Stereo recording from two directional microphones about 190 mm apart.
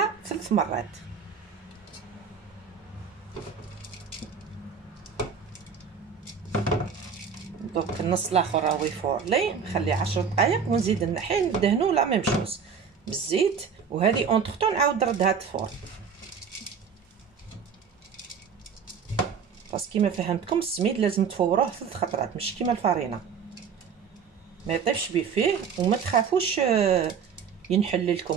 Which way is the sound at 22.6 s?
40° right (ahead or behind).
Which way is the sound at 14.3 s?
30° right (ahead or behind).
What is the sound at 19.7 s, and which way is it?
Speech, 30° right (ahead or behind).